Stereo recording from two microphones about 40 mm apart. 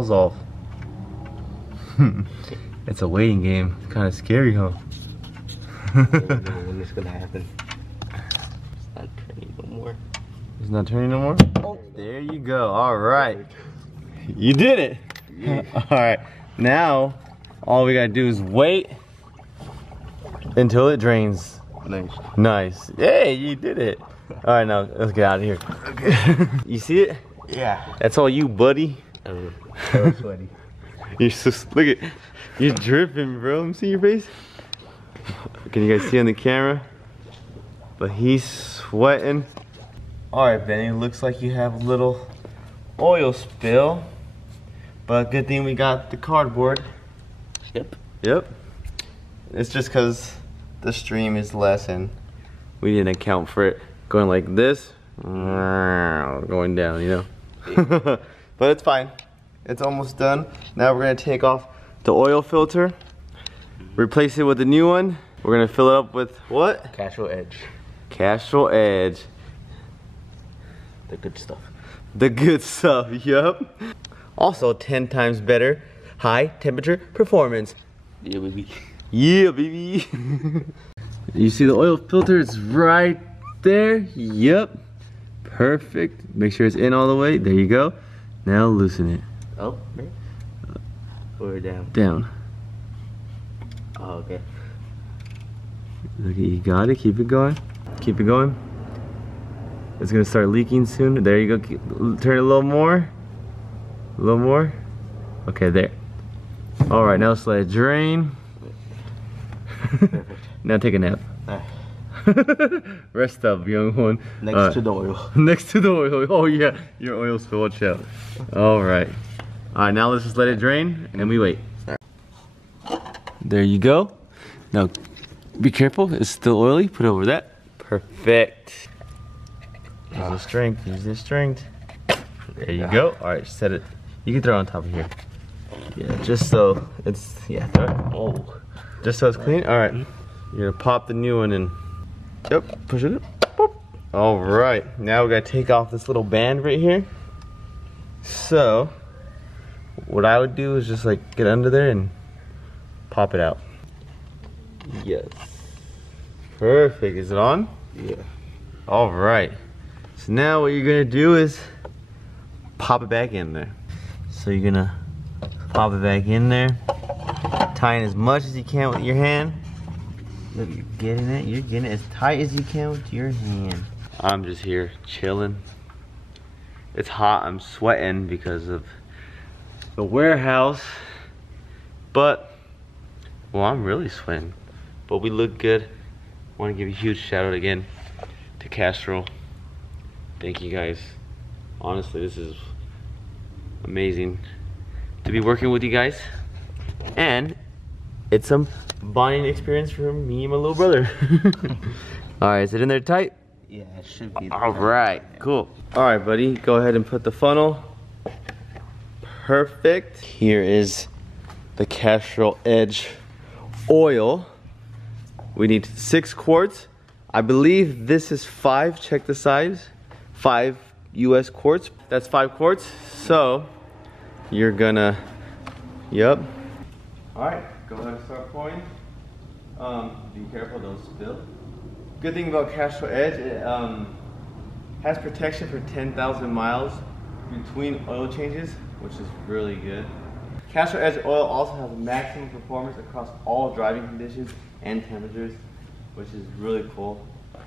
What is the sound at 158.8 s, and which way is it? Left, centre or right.
Speech, centre.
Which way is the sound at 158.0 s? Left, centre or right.
Centre.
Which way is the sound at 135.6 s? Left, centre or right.
Centre.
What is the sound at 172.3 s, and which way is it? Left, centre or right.
Speech, right.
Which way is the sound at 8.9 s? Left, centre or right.
Centre.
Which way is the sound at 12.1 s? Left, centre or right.
Centre.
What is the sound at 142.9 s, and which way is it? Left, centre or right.
Speech, centre.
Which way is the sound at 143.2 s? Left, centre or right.
Centre.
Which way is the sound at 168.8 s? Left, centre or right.
Centre.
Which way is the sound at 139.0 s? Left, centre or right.
Centre.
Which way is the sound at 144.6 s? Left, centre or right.
Centre.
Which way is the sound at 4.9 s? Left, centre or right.
Right.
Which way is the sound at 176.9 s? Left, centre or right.
Centre.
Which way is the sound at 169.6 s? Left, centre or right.
Centre.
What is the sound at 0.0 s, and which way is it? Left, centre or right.
Speech, centre.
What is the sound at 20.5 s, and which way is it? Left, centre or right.
Speech, centre.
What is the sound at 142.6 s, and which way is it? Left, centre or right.
Speech, centre.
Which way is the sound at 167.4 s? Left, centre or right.
Centre.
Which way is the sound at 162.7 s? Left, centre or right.
Centre.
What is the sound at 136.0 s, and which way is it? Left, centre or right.
Speech, centre.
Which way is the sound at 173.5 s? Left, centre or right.
Right.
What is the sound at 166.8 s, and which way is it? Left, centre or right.
Chicken, centre.